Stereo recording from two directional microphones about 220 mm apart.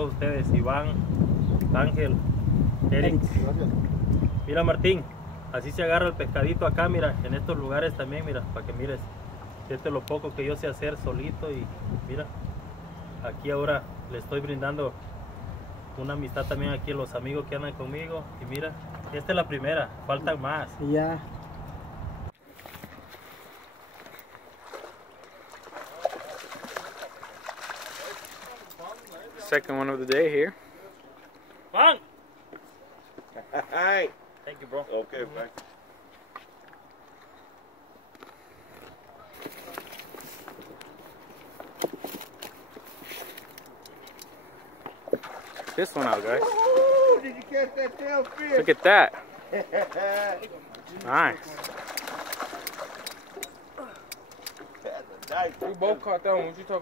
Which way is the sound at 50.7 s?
5° right (ahead or behind).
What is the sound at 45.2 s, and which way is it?
Boat, centre (ahead or behind).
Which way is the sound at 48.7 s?
5° right (ahead or behind).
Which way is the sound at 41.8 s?
35° right (ahead or behind).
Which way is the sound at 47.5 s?
45° right (ahead or behind).